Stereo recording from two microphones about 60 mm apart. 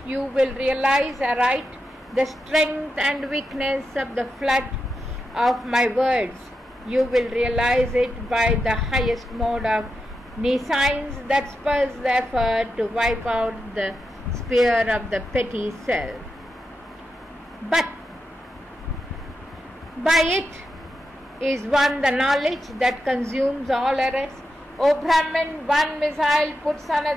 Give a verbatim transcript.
you will realize aright the strength and weakness of the flood of my words. You will realize it by the highest mode of nescience that spurs the effort to wipe out the spear of the petty self. But by it is won the knowledge that consumes all errors. O Brahman, one missile puts another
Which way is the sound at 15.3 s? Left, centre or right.
Right.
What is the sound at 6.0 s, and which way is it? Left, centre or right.
A woman's voice, centre.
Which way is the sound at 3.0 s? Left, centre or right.
Centre.